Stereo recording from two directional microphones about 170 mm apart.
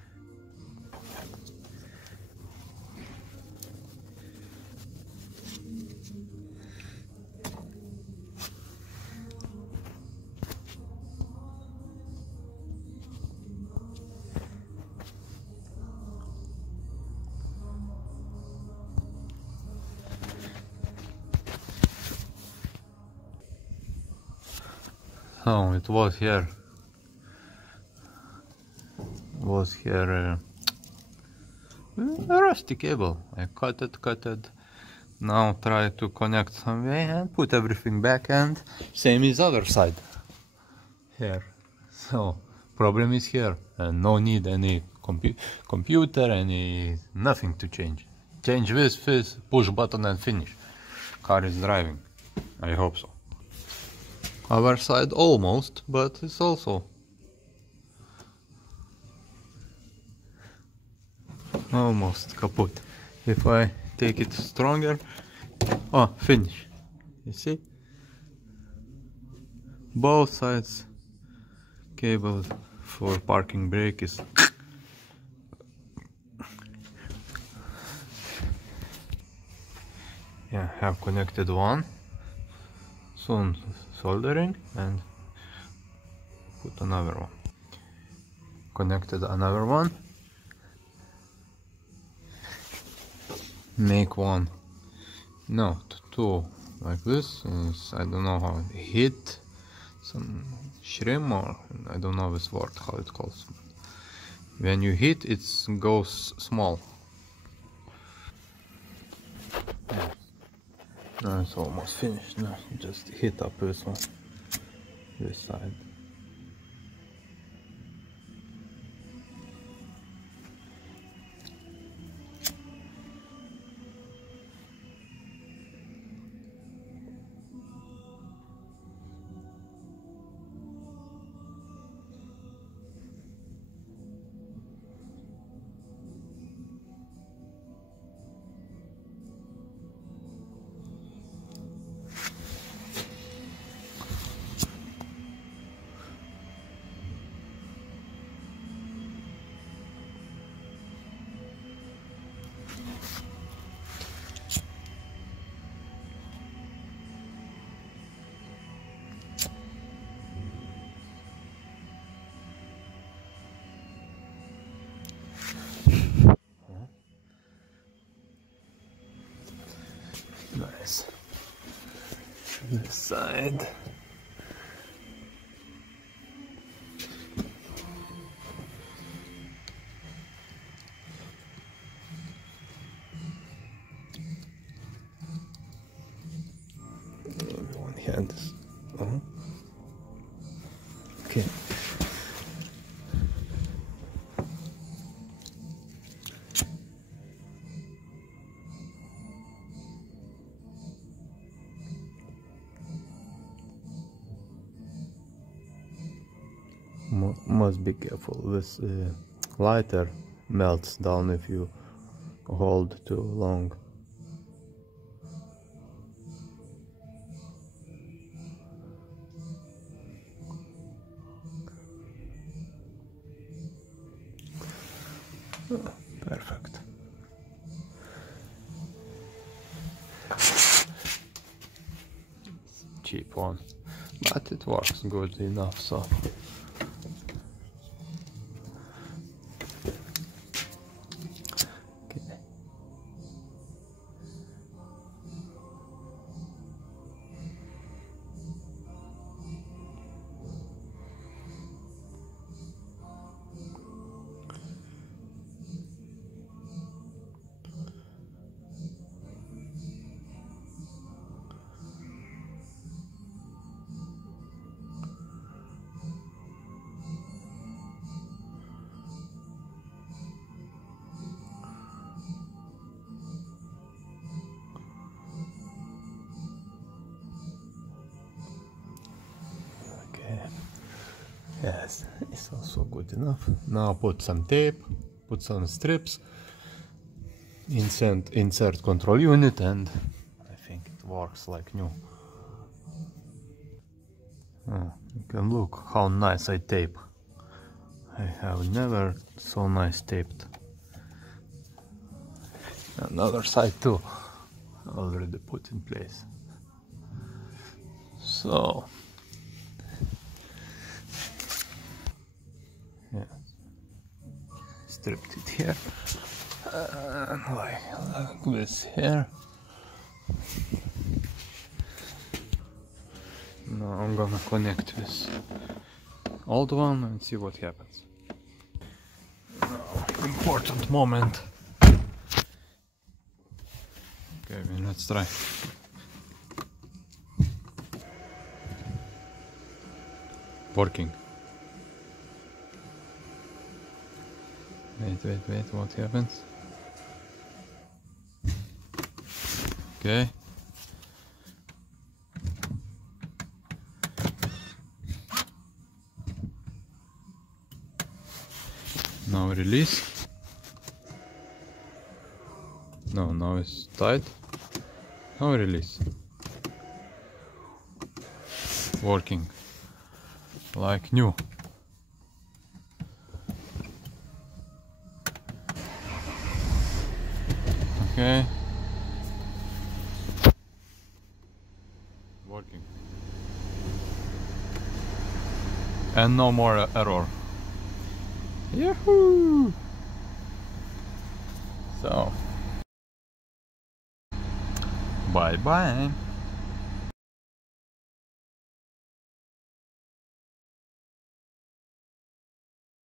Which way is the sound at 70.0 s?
10° right (ahead or behind).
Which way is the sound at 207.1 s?
25° right (ahead or behind).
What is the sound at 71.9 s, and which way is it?
Speech, 10° right (ahead or behind).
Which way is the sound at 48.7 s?
30° right (ahead or behind).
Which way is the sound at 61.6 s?
5° left (ahead or behind).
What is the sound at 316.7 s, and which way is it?
Speech, 10° right (ahead or behind).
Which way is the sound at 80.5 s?
5° right (ahead or behind).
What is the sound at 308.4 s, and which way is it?
Speech, 25° right (ahead or behind).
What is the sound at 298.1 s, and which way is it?
Speech, 15° right (ahead or behind).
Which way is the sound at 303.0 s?
35° right (ahead or behind).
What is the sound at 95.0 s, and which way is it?
Speech, 5° right (ahead or behind).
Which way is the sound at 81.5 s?
5° right (ahead or behind).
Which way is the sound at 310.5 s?
20° right (ahead or behind).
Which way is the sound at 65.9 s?
5° right (ahead or behind).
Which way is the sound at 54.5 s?
Centre (ahead or behind).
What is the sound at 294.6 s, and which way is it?
Speech, 15° right (ahead or behind).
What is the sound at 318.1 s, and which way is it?
Speech, 35° right (ahead or behind).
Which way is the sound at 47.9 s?
30° right (ahead or behind).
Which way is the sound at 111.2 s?
5° right (ahead or behind).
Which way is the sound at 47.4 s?
15° right (ahead or behind).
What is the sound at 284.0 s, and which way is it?
Speech, 35° right (ahead or behind).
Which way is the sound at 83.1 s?
10° right (ahead or behind).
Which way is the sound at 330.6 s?
Centre (ahead or behind).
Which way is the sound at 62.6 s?
10° right (ahead or behind).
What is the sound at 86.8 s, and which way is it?
Speech, 10° right (ahead or behind).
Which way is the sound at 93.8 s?
10° right (ahead or behind).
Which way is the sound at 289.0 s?
20° right (ahead or behind).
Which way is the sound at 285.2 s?
30° right (ahead or behind).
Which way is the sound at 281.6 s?
20° right (ahead or behind).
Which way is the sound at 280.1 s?
25° right (ahead or behind).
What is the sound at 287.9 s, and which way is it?
Speech, 40° right (ahead or behind).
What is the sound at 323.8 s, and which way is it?
Speech, 5° right (ahead or behind).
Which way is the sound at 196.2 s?
20° right (ahead or behind).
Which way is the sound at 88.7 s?
20° right (ahead or behind).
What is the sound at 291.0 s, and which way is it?
Speech, 20° right (ahead or behind).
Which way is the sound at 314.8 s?
15° right (ahead or behind).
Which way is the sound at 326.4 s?
10° right (ahead or behind).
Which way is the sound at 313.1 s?
15° right (ahead or behind).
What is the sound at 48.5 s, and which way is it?
A man's voice, 10° right (ahead or behind).